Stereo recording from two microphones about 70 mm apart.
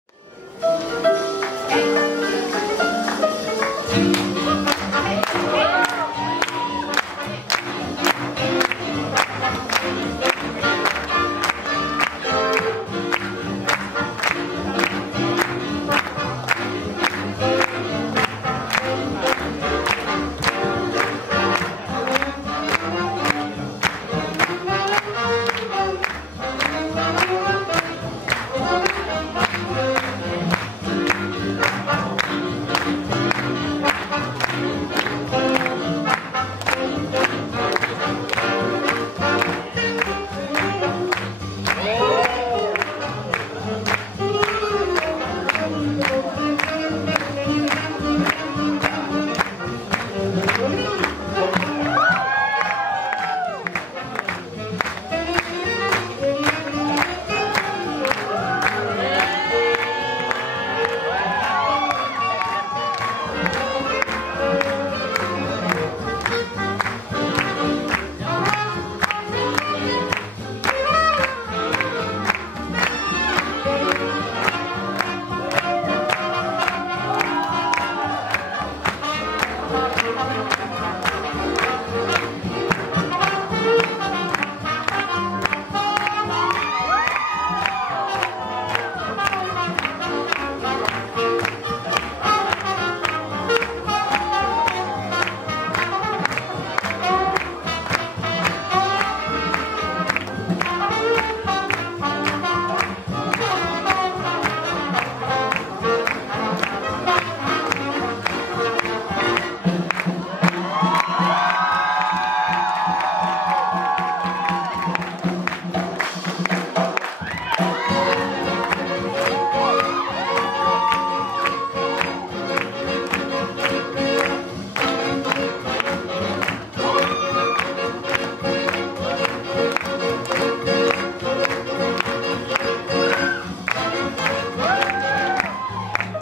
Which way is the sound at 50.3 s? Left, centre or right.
Right.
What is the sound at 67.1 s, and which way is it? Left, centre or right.
Music, right.